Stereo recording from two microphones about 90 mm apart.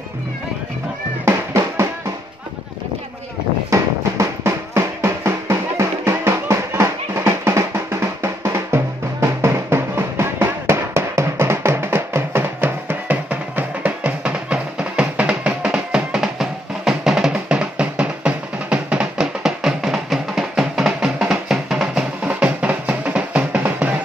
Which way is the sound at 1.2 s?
30° right (ahead or behind).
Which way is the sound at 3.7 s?
35° right (ahead or behind).